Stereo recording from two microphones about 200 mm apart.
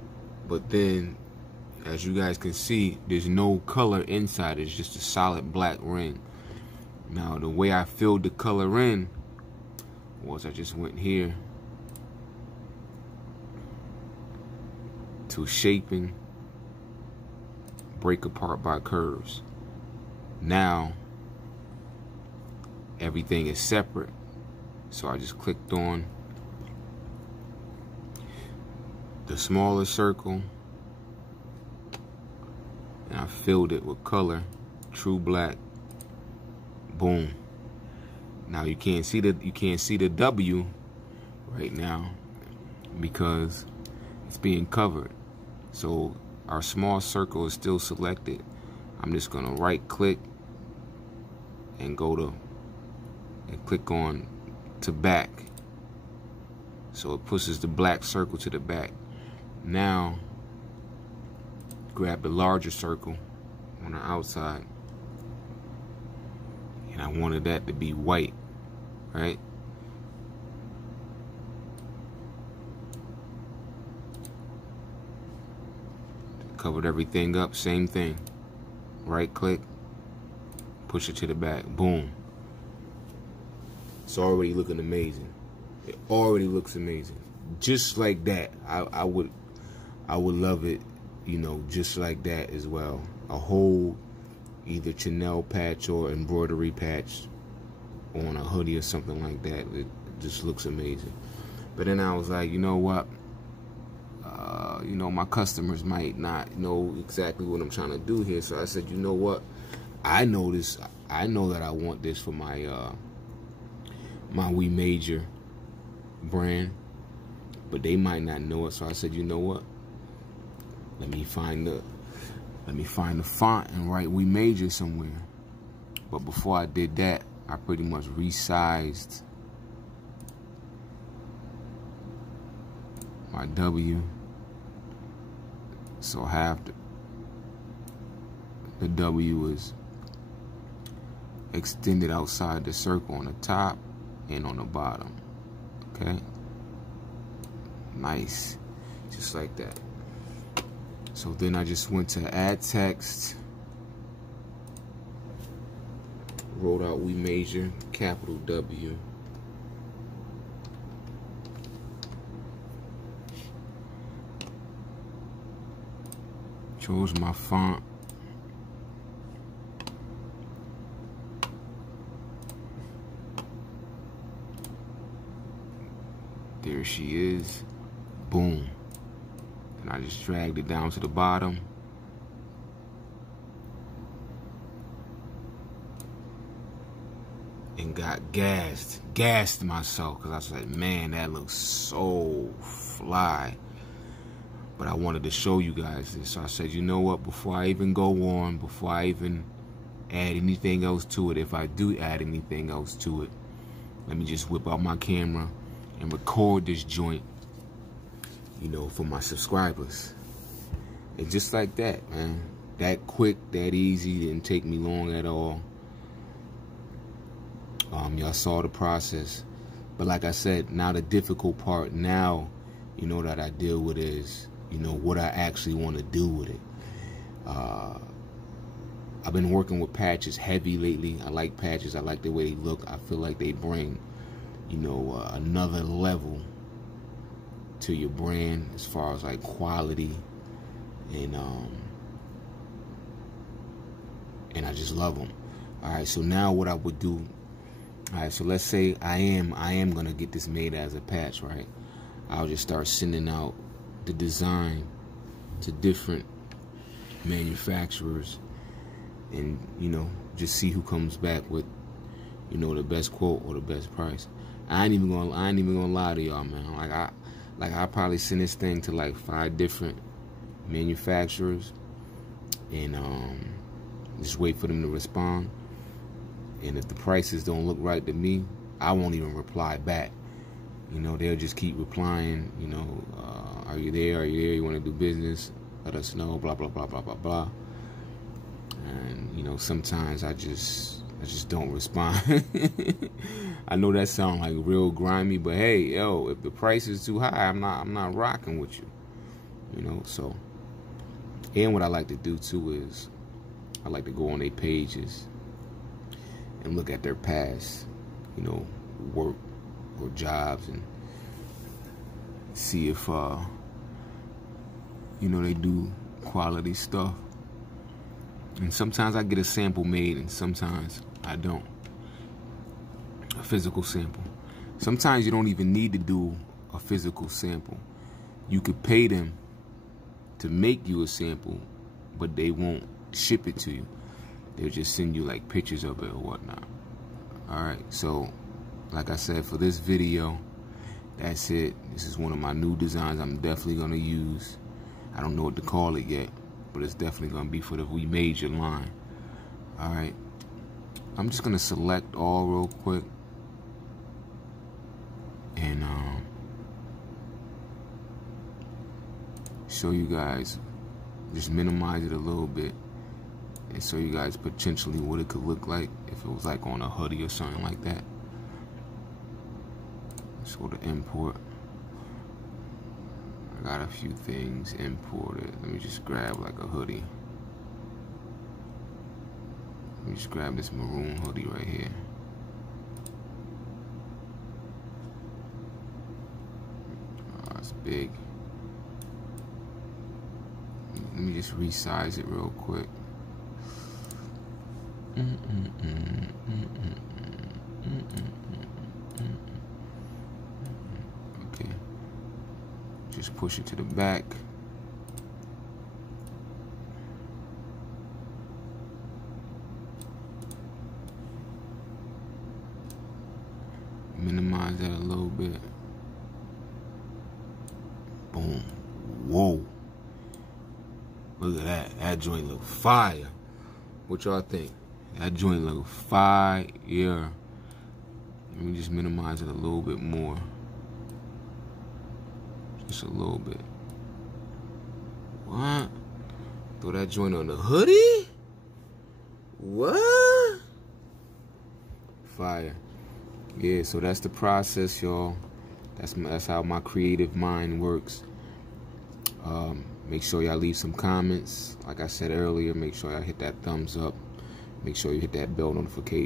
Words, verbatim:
But then, as you guys can see, there's no color inside. It's just a solid black ring. Now, the way I filled the color in was I just went here to shaping, break apart by curves. Now, everything is separate. So I just clicked on the smaller circle and I filled it with color, true black. Boom. Now you can't see the you can't see the W right now because it's being covered. So our small circle is still selected. I'm just gonna right click and go to and click on to back. So it pushes the black circle to the back. Now grab the larger circle on the outside, and I wanted that to be white, right? Covered everything up, same thing. Right click, push it to the back, boom. It's already looking amazing. It already looks amazing. Just like that. I, I would I would love it, you know, just like that as well. A whole either Chanel patch or embroidery patch on a hoodie or something like that. It just looks amazing. But then I was like, you know what? Uh, you know, my customers might not know exactly what I'm trying to do here. So I said, you know what? I know this. I know that I want this for my uh, my We Major brand, but they might not know it. So I said, you know what? Let me find the let me find the font and write We Major somewhere. But before I did that, I pretty much resized my W. So half the, the W is extended outside the circle on the top and on the bottom. Okay, nice, just like that. So then I just went to add text, wrote out We Major, capital W. Chose my font. There she is. Boom. And I just dragged it down to the bottom. And got gassed. Gassed myself because I was like, man, that looks so fly. But I wanted to show you guys this. So I said, you know what? Before I even go on, before I even add anything else to it, if I do add anything else to it, let me just whip out my camera and record this joint, you know, for my subscribers. And just like that, man. That quick, that easy, didn't take me long at all. Um, y'all saw the process. But like I said, now the difficult part now, you know, that I deal with is, you know, what I actually want to do with it. Uh, I've been working with patches heavy lately. I like patches. I like the way they look. I feel like they bring, you know, uh, another level to your brand as far as like quality and um, and I just love them. All right, so now what I would do, all right, so let's say I am I am gonna get this made as a patch, right? I'll just start sending out the design to different manufacturers, and you know, just see who comes back with, you know, the best quote or the best price. I ain't even gonna I ain't even gonna lie to y'all, man. Like I like I probably send this thing to like five different manufacturers, and um, just wait for them to respond. And if the prices don't look right to me, I won't even reply back. You know, they'll just keep replying. You know, uh, are you there? Are you there? You want to do business? Let us know. Blah blah blah blah blah blah. And you know, sometimes I just I just don't respond. I know that sounds like real grimy, but hey, yo, if the price is too high, I'm not I'm not rocking with you. You know, so. And what I like to do too is I like to go on their pages and look at their past, you know, work or jobs, and see if uh you know, they do quality stuff. And sometimes I get a sample made, and sometimes I don't. A physical sample. Sometimes you don't even need to do a physical sample. You could pay them to make you a sample, but they won't ship it to you. They'll just send you like pictures of it or whatnot. Alright, so like I said, for this video, that's it. This is one of my new designs I'm definitely gonna use. I don't know what to call it yet, but it's definitely gonna be for the We Made Your line. Alright, I'm just gonna select all real quick, and um show you guys, just minimize it a little bit, and show you guys potentially what it could look like if it was like on a hoodie or something like that. Let's go to import. I got a few things imported. Let me just grab like a hoodie. Let me just grab this maroon hoodie right here. Oh, it's big. Let me just resize it real quick. Mm -mm -mm, mm -mm -mm, mm -mm -mm, mm -mm. Okay. Just push it to the back. Minimize that a little bit. Boom. Whoa. Look at that. That joint look fire. What y'all think? That joint look fire. Let me just minimize it a little bit more. Just a little bit. What? Throw that joint on the hoodie? What? Fire. Yeah, so that's the process, y'all. That's that's how my creative mind works. Um, make sure y'all leave some comments. Like I said earlier, make sure y'all hit that thumbs up. Make sure you hit that bell notification.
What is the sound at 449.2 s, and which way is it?
Speech, 20° left (ahead or behind).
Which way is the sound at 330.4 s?
15° left (ahead or behind).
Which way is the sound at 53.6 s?
Centre (ahead or behind).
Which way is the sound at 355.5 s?
15° left (ahead or behind).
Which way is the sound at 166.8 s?
10° left (ahead or behind).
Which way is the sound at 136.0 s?
15° left (ahead or behind).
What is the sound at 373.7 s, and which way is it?
Speech, 10° left (ahead or behind).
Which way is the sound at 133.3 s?
20° left (ahead or behind).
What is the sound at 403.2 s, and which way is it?
Speech, 15° left (ahead or behind).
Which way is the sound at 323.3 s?
Centre (ahead or behind).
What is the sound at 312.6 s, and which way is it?
Speech, 10° left (ahead or behind).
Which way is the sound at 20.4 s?
Centre (ahead or behind).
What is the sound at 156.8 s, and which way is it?
Speech, 30° left (ahead or behind).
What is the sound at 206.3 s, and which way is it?
Speech, centre (ahead or behind).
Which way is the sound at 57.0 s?
Centre (ahead or behind).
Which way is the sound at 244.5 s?
20° left (ahead or behind).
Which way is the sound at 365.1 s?
15° left (ahead or behind).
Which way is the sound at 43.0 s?
10° right (ahead or behind).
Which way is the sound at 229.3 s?
20° left (ahead or behind).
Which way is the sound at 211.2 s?
15° left (ahead or behind).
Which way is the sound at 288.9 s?
20° left (ahead or behind).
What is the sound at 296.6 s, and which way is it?
Speech, 20° left (ahead or behind).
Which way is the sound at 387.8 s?
10° left (ahead or behind).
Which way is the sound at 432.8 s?
Centre (ahead or behind).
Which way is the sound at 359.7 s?
15° left (ahead or behind).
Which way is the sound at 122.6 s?
10° left (ahead or behind).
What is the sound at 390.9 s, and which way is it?
Speech, 15° left (ahead or behind).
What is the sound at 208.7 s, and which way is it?
A man's voice, 10° left (ahead or behind).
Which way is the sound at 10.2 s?
5° left (ahead or behind).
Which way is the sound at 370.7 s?
10° left (ahead or behind).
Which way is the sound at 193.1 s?
Centre (ahead or behind).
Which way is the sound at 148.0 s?
15° left (ahead or behind).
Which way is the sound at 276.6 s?
20° left (ahead or behind).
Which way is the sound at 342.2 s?
15° left (ahead or behind).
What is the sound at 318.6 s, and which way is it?
Speech, 5° left (ahead or behind).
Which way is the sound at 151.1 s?
15° left (ahead or behind).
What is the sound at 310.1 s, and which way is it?
Speech, 20° left (ahead or behind).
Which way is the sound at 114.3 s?
20° left (ahead or behind).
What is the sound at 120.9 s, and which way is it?
Speech, 20° left (ahead or behind).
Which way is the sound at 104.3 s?
15° left (ahead or behind).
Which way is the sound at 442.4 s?
15° left (ahead or behind).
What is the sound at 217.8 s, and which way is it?
Speech, 20° left (ahead or behind).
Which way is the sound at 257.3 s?
25° left (ahead or behind).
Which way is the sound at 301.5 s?
20° left (ahead or behind).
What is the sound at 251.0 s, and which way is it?
Speech, 20° left (ahead or behind).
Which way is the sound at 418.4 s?
10° left (ahead or behind).